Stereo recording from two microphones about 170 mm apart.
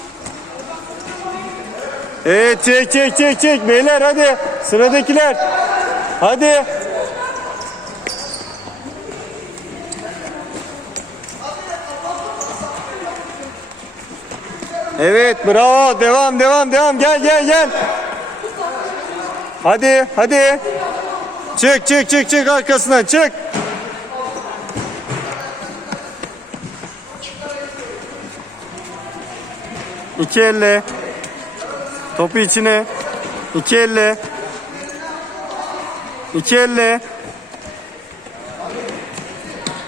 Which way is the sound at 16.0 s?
5° left (ahead or behind).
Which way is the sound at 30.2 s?
10° right (ahead or behind).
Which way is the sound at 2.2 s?
Centre (ahead or behind).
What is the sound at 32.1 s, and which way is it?
Speech, 10° right (ahead or behind).